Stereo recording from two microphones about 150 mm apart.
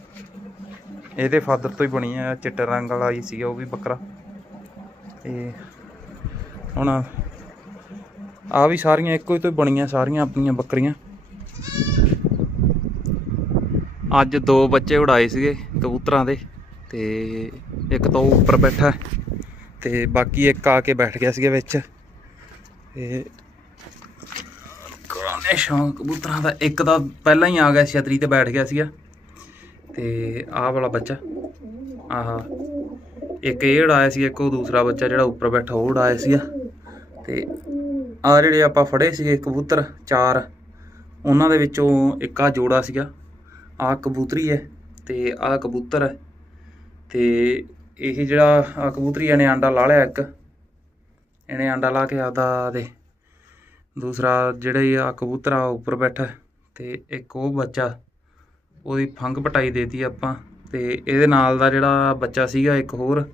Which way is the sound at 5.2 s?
5° right (ahead or behind).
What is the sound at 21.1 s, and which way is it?
A man's voice, 20° right (ahead or behind).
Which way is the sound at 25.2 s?
15° right (ahead or behind).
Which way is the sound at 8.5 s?
10° right (ahead or behind).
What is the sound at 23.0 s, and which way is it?
Speech, 15° right (ahead or behind).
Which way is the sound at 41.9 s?
10° right (ahead or behind).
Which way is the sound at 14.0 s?
5° right (ahead or behind).